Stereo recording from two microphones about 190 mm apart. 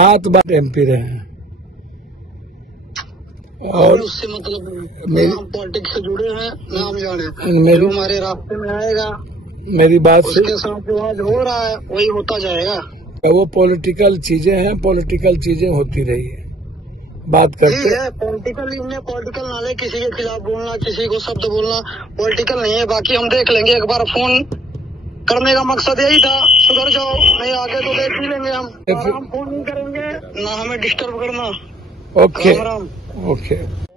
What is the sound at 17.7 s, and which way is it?
Speech, centre (ahead or behind).